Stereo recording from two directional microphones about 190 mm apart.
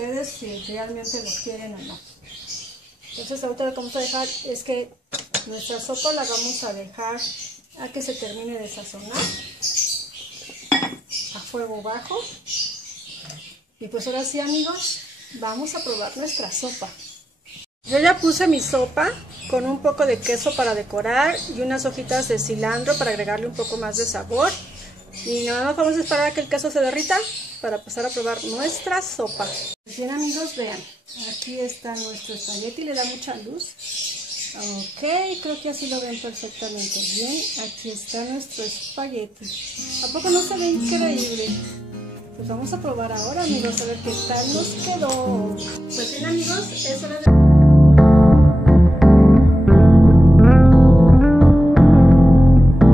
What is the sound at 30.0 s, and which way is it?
A woman's voice, 20° right (ahead or behind).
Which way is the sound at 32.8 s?
30° right (ahead or behind).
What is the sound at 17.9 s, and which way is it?
A woman's voice, centre (ahead or behind).